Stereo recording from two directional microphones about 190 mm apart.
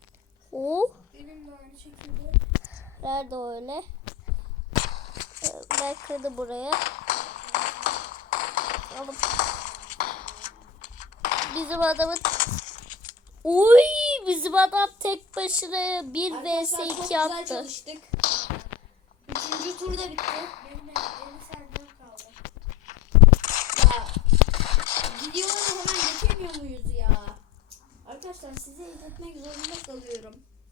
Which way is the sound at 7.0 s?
40° left (ahead or behind).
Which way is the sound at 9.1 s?
45° left (ahead or behind).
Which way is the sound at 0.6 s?
10° right (ahead or behind).